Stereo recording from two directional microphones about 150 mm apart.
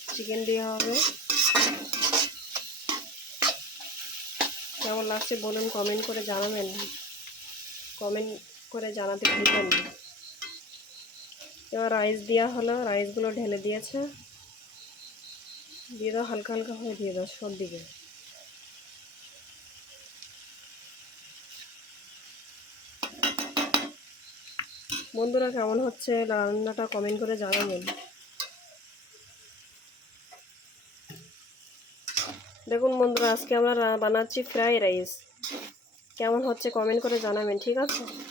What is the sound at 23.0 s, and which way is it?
Stir, 35° right (ahead or behind).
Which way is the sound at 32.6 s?
20° left (ahead or behind).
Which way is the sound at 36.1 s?
20° left (ahead or behind).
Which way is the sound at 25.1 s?
35° left (ahead or behind).